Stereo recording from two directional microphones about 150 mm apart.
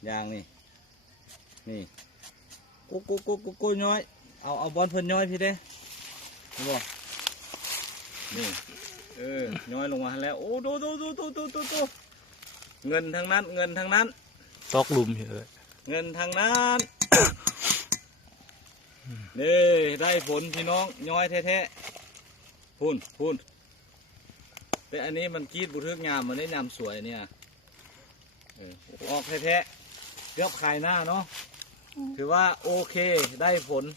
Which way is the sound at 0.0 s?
75° left (ahead or behind).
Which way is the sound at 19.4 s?
40° left (ahead or behind).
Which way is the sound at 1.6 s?
85° left.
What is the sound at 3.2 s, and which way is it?
Speech, 70° left (ahead or behind).